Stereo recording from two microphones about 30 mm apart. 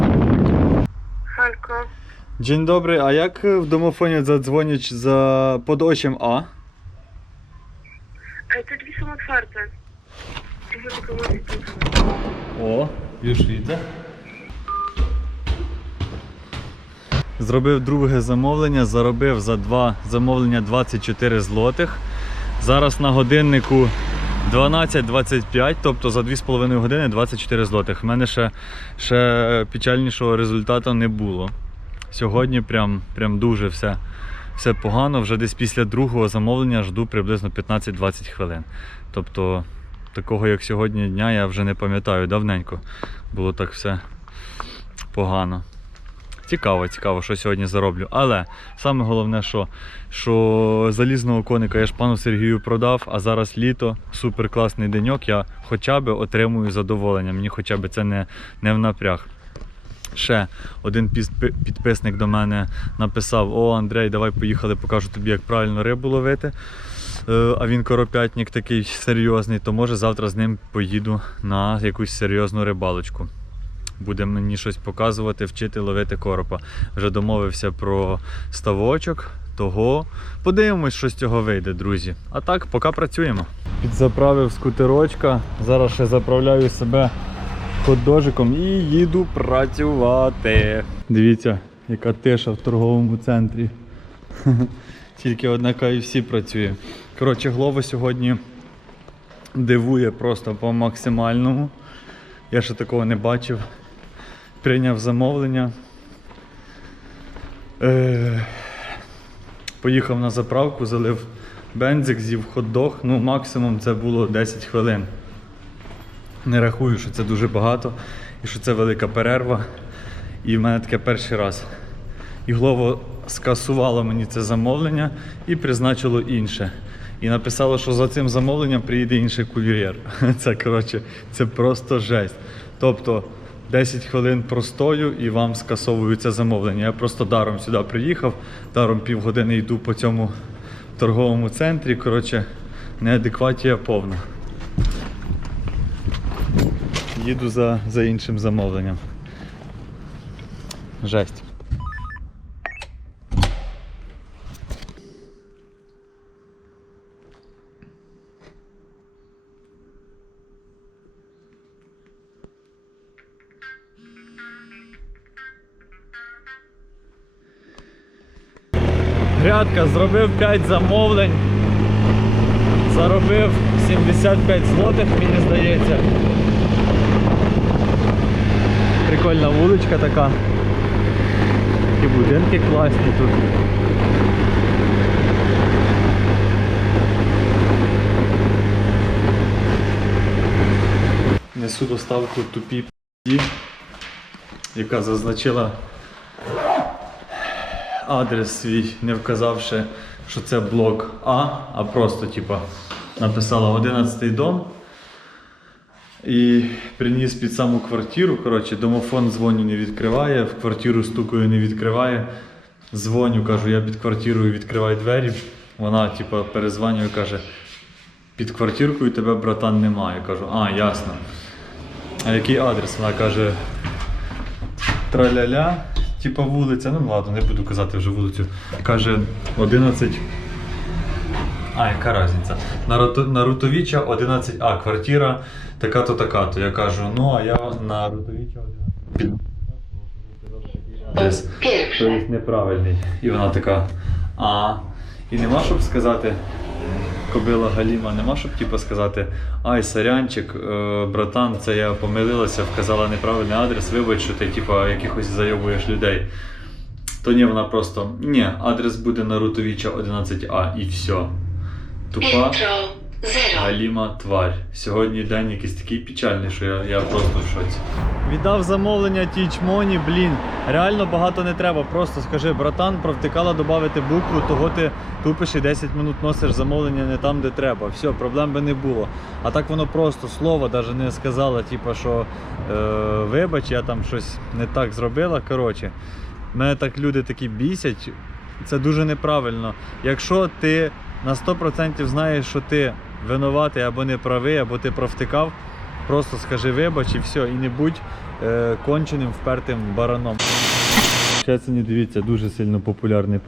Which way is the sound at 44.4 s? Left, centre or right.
Left.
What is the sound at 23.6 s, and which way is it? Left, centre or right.
Speech, centre.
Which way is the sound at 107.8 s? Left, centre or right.
Left.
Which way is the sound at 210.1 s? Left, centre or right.
Left.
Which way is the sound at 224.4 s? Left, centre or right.
Left.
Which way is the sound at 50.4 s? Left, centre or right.
Left.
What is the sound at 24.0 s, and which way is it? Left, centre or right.
Vehicle, centre.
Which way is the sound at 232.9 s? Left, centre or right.
Left.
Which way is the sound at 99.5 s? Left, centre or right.
Left.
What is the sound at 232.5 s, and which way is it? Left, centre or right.
A man's voice, centre.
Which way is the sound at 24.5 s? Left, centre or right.
Left.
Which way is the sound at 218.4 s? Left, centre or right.
Left.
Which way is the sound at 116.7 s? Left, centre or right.
Left.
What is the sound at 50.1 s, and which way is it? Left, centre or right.
Mantra, left.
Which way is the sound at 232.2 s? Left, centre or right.
Left.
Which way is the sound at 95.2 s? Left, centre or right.
Centre.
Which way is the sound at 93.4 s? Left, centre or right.
Centre.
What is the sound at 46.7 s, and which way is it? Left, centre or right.
Speech, left.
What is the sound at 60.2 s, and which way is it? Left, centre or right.
Speech, left.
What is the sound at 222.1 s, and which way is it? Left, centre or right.
Speech, left.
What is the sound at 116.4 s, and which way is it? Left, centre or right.
A man's voice, left.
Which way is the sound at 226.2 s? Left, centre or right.
Left.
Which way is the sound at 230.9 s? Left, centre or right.
Centre.